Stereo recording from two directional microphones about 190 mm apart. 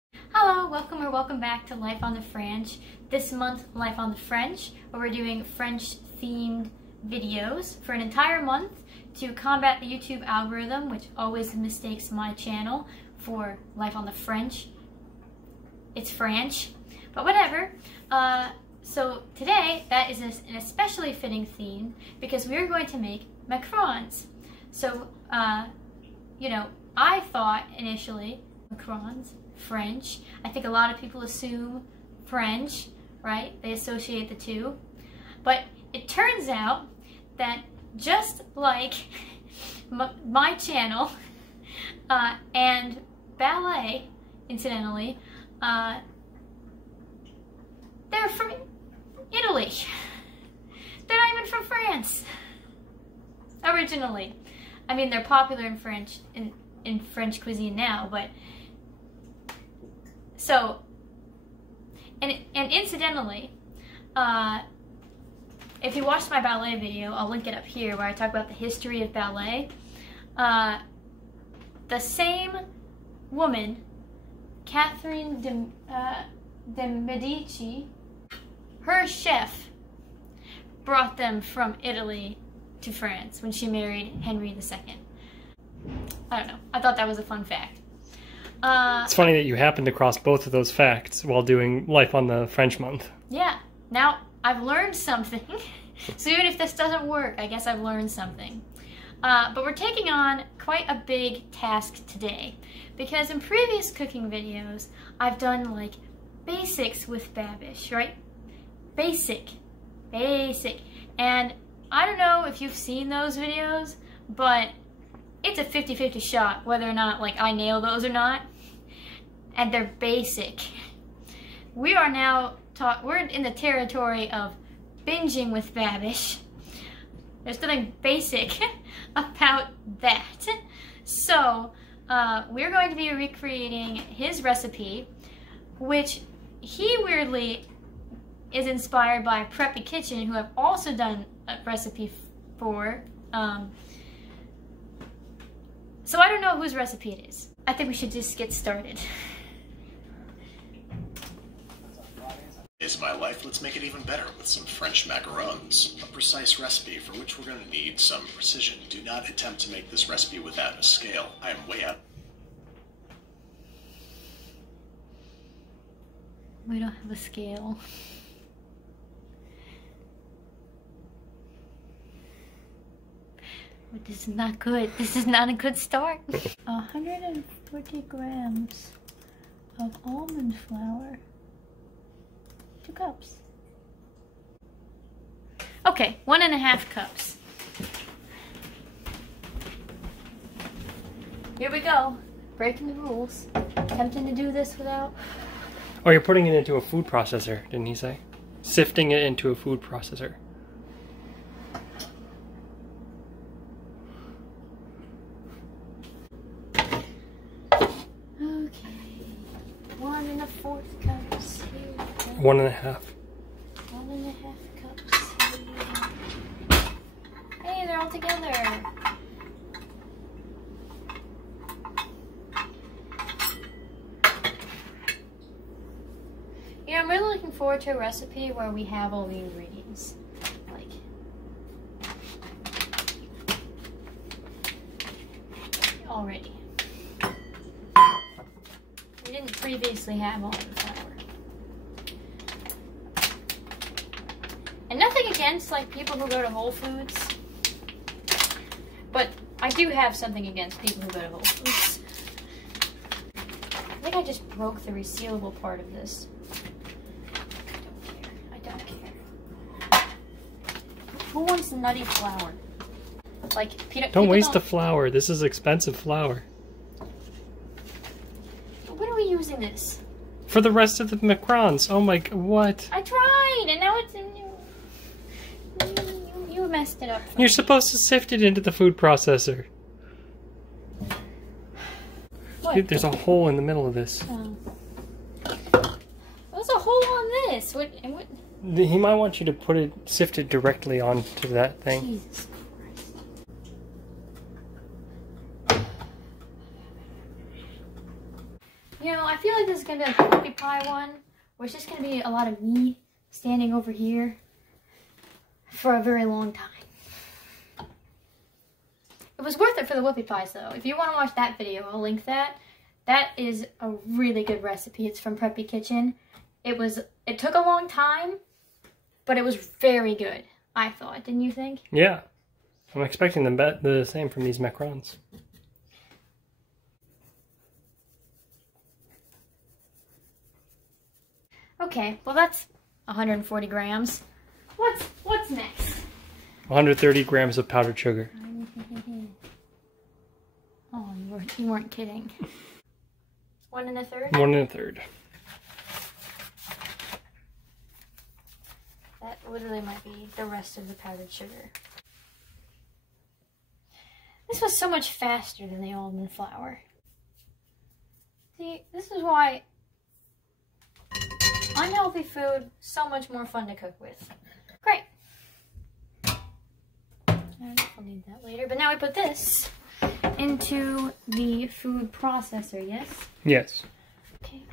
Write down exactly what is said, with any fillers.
Hello, welcome or welcome back to Life on the French. This month, Life on the French, where we're doing French-themed videos for an entire month to combat the YouTube algorithm, which always mistakes my channel for Life on the French. It's French, but whatever. Uh, so today, that is an especially fitting theme because we are going to make macarons. So, uh, you know, I thought initially, macarons, French. I think a lot of people assume French, right? They associate the two. But it turns out that just like my channel uh, and ballet, incidentally, uh, they're from Italy. They're not even from France, originally. I mean, they're popular in French, in, in French cuisine now, but so, and, and incidentally, uh, if you watched my ballet video, I'll link it up here, where I talk about the history of ballet. Uh, the same woman, Catherine de, uh, de Medici, her chef brought them from Italy to France when she married Henry the Second. I don't know. I thought that was a fun fact. Uh, it's funny that you happened across both of those facts while doing Life on the French month. Yeah. Now, I've learned something. So even if this doesn't work, I guess I've learned something. Uh, but we're taking on quite a big task today. Because in previous cooking videos, I've done like basics with Babish, right? Basic. Basic. And I don't know if you've seen those videos, but it's a fifty fifty shot whether or not like I nail those or not. And they're basic. We are now talk we're in the territory of binging with Babish. There's nothing basic about that. So uh, we're going to be recreating his recipe, which he weirdly is inspired by Preppy Kitchen, who I've also done a recipe for. Um, so I don't know whose recipe it is. I think we should just get started. It's my life. Let's make it even better with some French macarons. A precise recipe for which we're going to need some precision. Do not attempt to make this recipe without a scale. I am way out. We don't have a scale. But this is not good. This is not a good start. one hundred forty grams of almond flour. Two cups. Okay, one and a half cups. Here we go. Breaking the rules. Attempting to do this without... Oh, you're putting it into a food processor, didn't he say? Sifting it into a food processor. One and a fourth cups here. One and a half. One and a half cups here. Hey, they're all together. Yeah, I'm really looking forward to a recipe where we have all the ingredients. Like. Already. We didn't previously have all the flour. And nothing against like people who go to Whole Foods. But I do have something against people who go to Whole Foods. I think I just broke the resealable part of this. I don't care. I don't care. Who wants nutty flour? Like peanut. Don't waste don't... the flour. This is expensive flour. When are we using this? For the rest of the macarons. Oh my, what? I tried, and now it's... You, you messed it up. You're me. supposed to sift it into the food processor. What? Dude, there's a hole in the middle of this. Oh. There's a hole on this. What, what? He might want you to put it, sift it directly onto that thing. Jesus. You know, I feel like this is going to be like a puppy pie one, where it's just going to be a lot of me standing over here for a very long time. It was worth it for the whoopie pies, though. If you want to watch that video, I'll link that. That is a really good recipe. It's from Preppy Kitchen. It was, it took a long time, but it was very good, I thought. Didn't you think? Yeah. I'm expecting the, the same from these macarons. Okay, well that's one hundred forty grams. What's what's next? one hundred thirty grams of powdered sugar. Oh, you weren't, you weren't kidding. One and a third? One and a third. That literally might be the rest of the powdered sugar. This was so much faster than the almond flour. See, this is why unhealthy food, so much more fun to cook with. Great. I'll need that later. But now we put this into the food processor, yes? Yes. Okay.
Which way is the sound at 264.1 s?
5° left (ahead or behind).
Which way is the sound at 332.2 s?
5° left (ahead or behind).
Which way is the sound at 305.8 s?
15° left (ahead or behind).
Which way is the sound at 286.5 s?
30° left (ahead or behind).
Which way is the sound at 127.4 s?
Centre (ahead or behind).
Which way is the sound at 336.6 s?
5° right (ahead or behind).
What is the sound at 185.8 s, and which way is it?
A woman's voice, 10° right (ahead or behind).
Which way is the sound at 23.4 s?
5° right (ahead or behind).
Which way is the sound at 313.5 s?
Centre (ahead or behind).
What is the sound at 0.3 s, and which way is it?
A woman's voice, 5° right (ahead or behind).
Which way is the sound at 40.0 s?
5° right (ahead or behind).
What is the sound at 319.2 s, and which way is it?
A woman's voice, 5° left (ahead or behind).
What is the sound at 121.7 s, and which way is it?
A woman's voice, centre (ahead or behind).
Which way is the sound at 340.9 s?
10° right (ahead or behind).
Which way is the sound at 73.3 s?
Centre (ahead or behind).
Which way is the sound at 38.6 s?
5° right (ahead or behind).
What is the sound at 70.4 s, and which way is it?
Speech, 5° right (ahead or behind).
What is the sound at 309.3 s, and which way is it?
A woman's voice, centre (ahead or behind).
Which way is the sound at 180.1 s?
Centre (ahead or behind).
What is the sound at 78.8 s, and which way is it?
Speech, centre (ahead or behind).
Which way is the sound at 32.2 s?
5° right (ahead or behind).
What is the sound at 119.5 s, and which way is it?
A woman's voice, 5° right (ahead or behind).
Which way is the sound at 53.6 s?
5° right (ahead or behind).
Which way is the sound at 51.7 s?
10° right (ahead or behind).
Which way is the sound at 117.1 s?
5° right (ahead or behind).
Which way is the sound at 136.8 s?
Centre (ahead or behind).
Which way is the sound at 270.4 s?
5° left (ahead or behind).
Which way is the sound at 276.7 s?
Centre (ahead or behind).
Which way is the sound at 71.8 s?
5° right (ahead or behind).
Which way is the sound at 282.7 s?
5° right (ahead or behind).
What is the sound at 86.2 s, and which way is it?
Speech, centre (ahead or behind).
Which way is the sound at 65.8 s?
5° right (ahead or behind).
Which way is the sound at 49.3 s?
5° right (ahead or behind).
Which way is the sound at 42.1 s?
5° right (ahead or behind).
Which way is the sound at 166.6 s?
5° left (ahead or behind).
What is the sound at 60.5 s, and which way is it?
A woman's voice, 5° right (ahead or behind).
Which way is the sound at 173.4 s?
Centre (ahead or behind).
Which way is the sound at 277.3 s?
10° left (ahead or behind).